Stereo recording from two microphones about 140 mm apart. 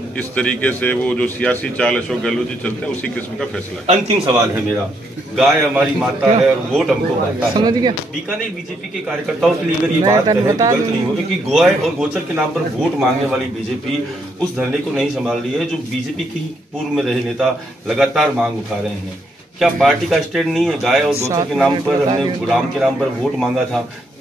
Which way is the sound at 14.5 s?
Centre (ahead or behind).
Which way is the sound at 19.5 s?
Centre (ahead or behind).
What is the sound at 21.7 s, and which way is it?
A man's voice, 35° right (ahead or behind).